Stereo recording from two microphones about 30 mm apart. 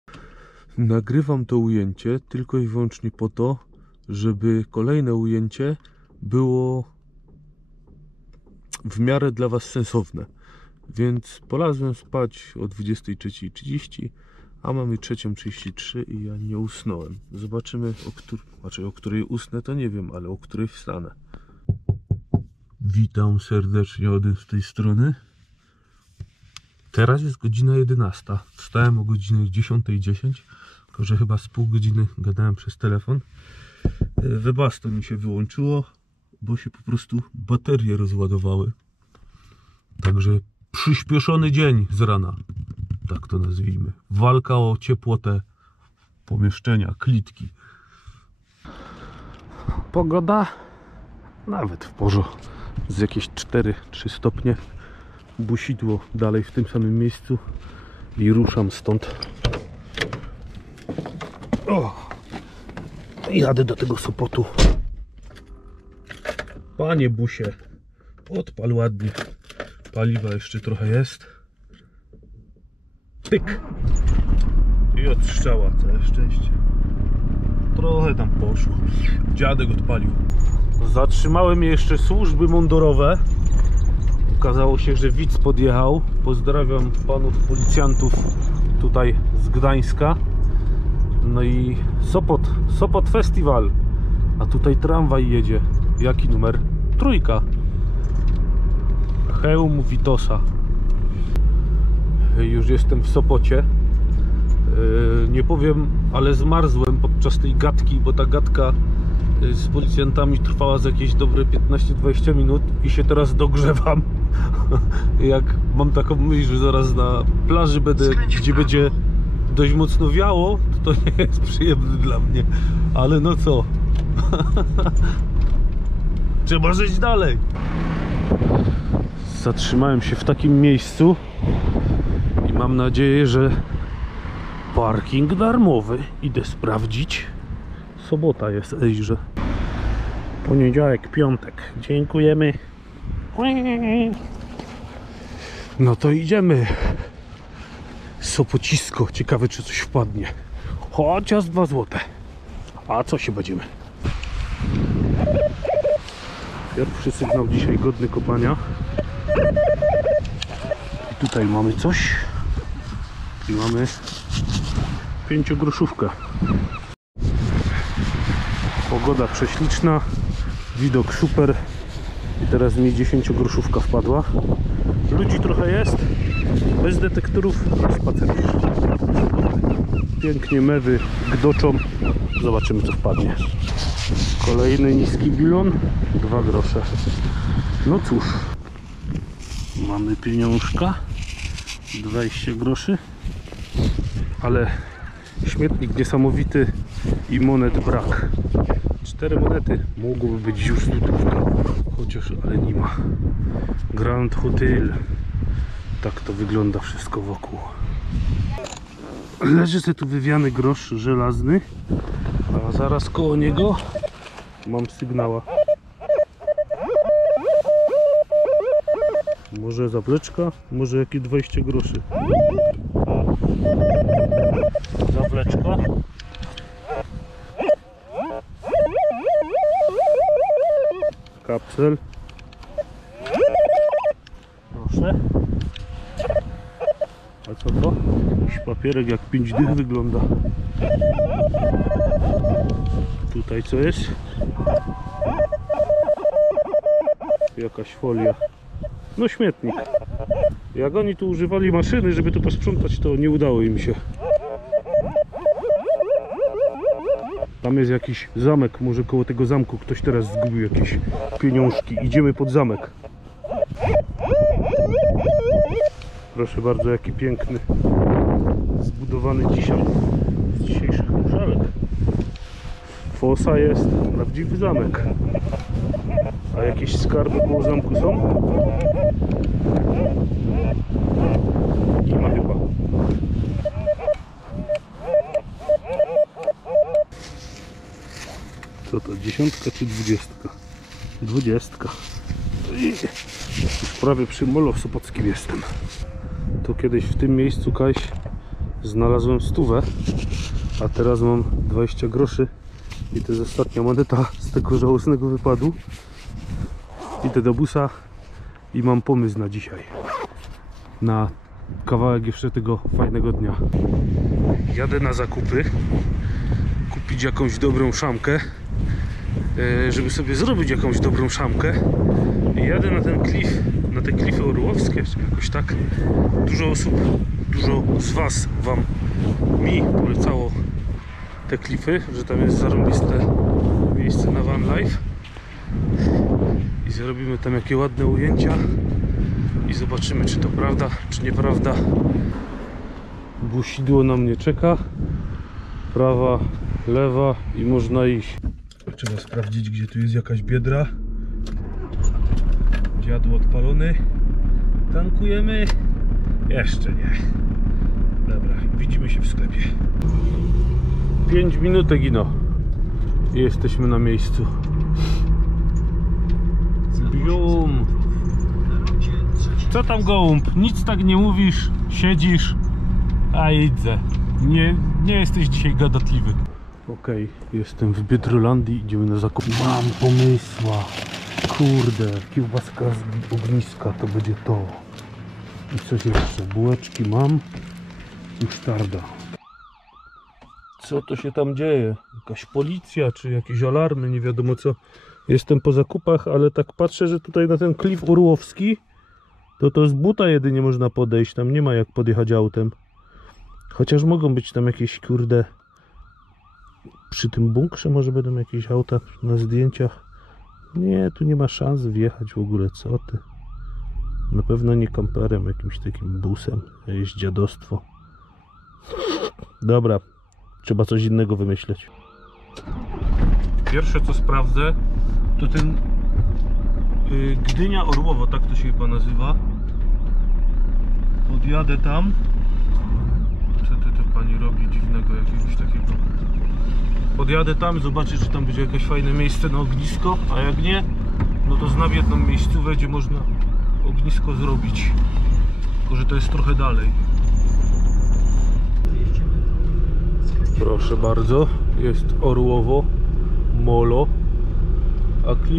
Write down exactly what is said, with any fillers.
Nagrywam to ujęcie tylko i wyłącznie po to, żeby kolejne ujęcie było w miarę dla Was sensowne. Więc polazłem spać o dwudziestej trzeciej trzydzieści, a mamy trzecią trzydzieści trzy i ja nie usnąłem. Zobaczymy, o, któr... znaczy, o której usnę to nie wiem, ale o której wstanę. Witam serdecznie Odyn z tej strony. Teraz jest godzina jedenasta. Wstałem o godzinie dziesiątej dziesięć, tylko że chyba z pół godziny gadałem przez telefon. Webasto mi się wyłączyło, bo się po prostu baterie rozładowały. Także przyspieszony dzień z rana, tak to nazwijmy. Walka o ciepłotę pomieszczenia, klitki. Pogoda nawet w porządku. Z jakieś cztery trzy stopnie. Busidło dalej w tym samym miejscu i ruszam stąd. O! Jadę do tego Sopotu. Panie busie, odpal ładnie. Paliwa jeszcze trochę jest. Pyk! I odstrzała, całe szczęście. Trochę tam poszło. Dziadek odpalił. Zatrzymały mnie jeszcze służby mundurowe. Okazało się, że widz podjechał. Pozdrawiam panów policjantów tutaj z Gdańska. No i Sopot, Sopot Festiwal. A tutaj tramwaj jedzie. Jaki numer? Trójka. Chełm Witosa. Już jestem w Sopocie. Nie powiem, ale zmarzłem podczas tej gadki, bo ta gadka z policjantami trwała z jakieś dobre piętnaście dwadzieścia minut i się teraz dogrzewam. Jak mam taką myśl, że zaraz na plaży będę, gdzie będzie dość mocno wiało, to to nie jest przyjemne dla mnie. Ale no co? Trzeba żyć dalej. Zatrzymałem się w takim miejscu i mam nadzieję, że parking darmowy. Idę sprawdzić. Sobota jest, ejże. Poniedziałek, piątek. Dziękujemy. No to idziemy. Sopocisko. Ciekawe, czy coś wpadnie. Chociaż dwa złote. A co się będziemy? Pierwszy sygnał dzisiaj godny kopania. I tutaj mamy coś. I mamy pięciogroszówkę. Pogoda prześliczna, widok super. I teraz mi dziesięciogroszówka wpadła. Ludzi trochę jest, bez detektorów, spacer. Pięknie mewy gdoczą. Zobaczymy, co wpadnie. Kolejny niski bilon, dwa grosze. No cóż, mamy pieniążka, dwadzieścia groszy, ale śmietnik niesamowity i monet brak. Cztery monety, mogłoby być już złotówka, chociaż ale nie ma. Grand Hotel, tak to wygląda wszystko wokół. Leży sobie tu wywiany grosz żelazny, a zaraz koło niego mam sygnała. Może zawleczka, może jakieś dwadzieścia groszy. Zawleczka. Kapsel. Proszę. A co to? Jakiś papierek jak pięć dych wygląda. Tutaj co jest? Jakaś folia. No śmietnik. Jak oni tu używali maszyny, żeby to posprzątać, to nie udało im się. Tam jest jakiś zamek, może koło tego zamku ktoś teraz zgubił jakieś pieniążki. Idziemy pod zamek. Proszę bardzo, jaki piękny, zbudowany dzisiaj z dzisiejszych muszalek. Fosa jest, prawdziwy zamek. A jakieś skarby koło zamku są? Nie ma chyba. Co to, dziesiątka czy dwudziestka? Dwudziestka. I już prawie przy Molo w Sopockim jestem. To kiedyś w tym miejscu Kaś znalazłem stówę, a teraz mam dwadzieścia groszy i to jest ostatnia moneta z tego żałosnego wypadu. Idę do busa i mam pomysł na dzisiaj, na kawałek jeszcze tego fajnego dnia. Jadę na zakupy, kupić jakąś dobrą szamkę, żeby sobie zrobić jakąś dobrą szamkę. I jadę na ten klif, na te klify orłowskie, czy jakoś tak. Dużo osób, dużo z was wam mi polecało te klify, że tam jest zarąbiste miejsce na van life i zrobimy tam jakie ładne ujęcia i zobaczymy, czy to prawda, czy nieprawda. Busidło na mnie czeka, prawa, lewa i można iść. Trzeba sprawdzić, gdzie tu jest jakaś biedra. Dziadło odpalony. Tankujemy. Jeszcze nie. Dobra, widzimy się w sklepie. pięć minutek ino i jesteśmy na miejscu. Gołąb. Co tam, gołąb? Nic tak nie mówisz, siedzisz, a idę. Nie, nie jesteś dzisiaj gadatliwy. Okej, okay, jestem w Biedrolandii, idziemy na zakup. Mam pomysła. Kurde, kiełbaska z ogniska to będzie to. I coś jeszcze, bułeczki mam. Musztarda. Co to się tam dzieje? Jakaś policja, czy jakieś alarmy, nie wiadomo co. Jestem po zakupach, ale tak patrzę, że tutaj na ten klif orłowski to to z buta jedynie można podejść, tam nie ma jak podjechać autem. Chociaż mogą być tam jakieś, kurde, przy tym bunkrze może będą jakieś auta na zdjęciach. Nie, tu nie ma szans wjechać w ogóle, co ty. Na pewno nie kamperem, jakimś takim busem, jakieś dziadostwo. Dobra, trzeba coś innego wymyśleć. Pierwsze co sprawdzę, to ten yy, Gdynia Orłowo, tak to się chyba nazywa. Podjadę tam. Co to, to pani robi dziwnego jakiegoś takiego? Podjadę tam, zobaczę, czy tam będzie jakieś fajne miejsce na ognisko, a jak nie, no to znam jedną miejscówkę, gdzie można ognisko zrobić. Tylko że to jest trochę dalej. Proszę bardzo, jest Orłowo, Molo, a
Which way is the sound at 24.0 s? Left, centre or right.
Centre.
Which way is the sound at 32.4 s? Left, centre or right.
Right.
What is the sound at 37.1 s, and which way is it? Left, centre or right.
Speech, right.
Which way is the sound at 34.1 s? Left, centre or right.
Right.